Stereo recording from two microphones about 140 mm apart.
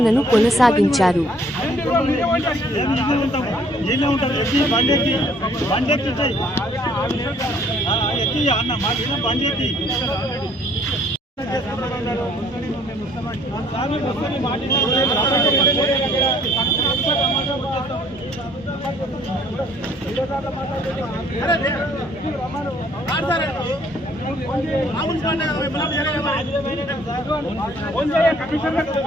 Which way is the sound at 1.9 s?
20° left (ahead or behind).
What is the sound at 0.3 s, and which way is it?
Speech, centre (ahead or behind).